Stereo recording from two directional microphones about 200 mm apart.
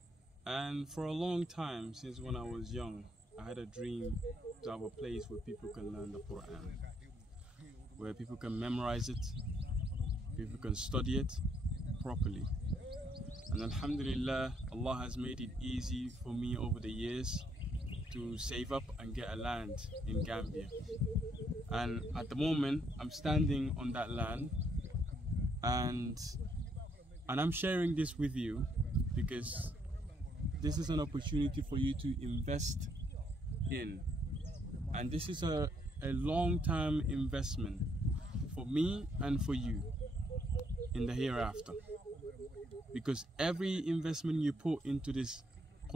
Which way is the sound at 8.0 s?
5° right (ahead or behind).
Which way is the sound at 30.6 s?
20° right (ahead or behind).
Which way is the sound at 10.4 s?
5° right (ahead or behind).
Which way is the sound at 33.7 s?
50° right (ahead or behind).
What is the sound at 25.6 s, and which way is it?
Speech, 15° right (ahead or behind).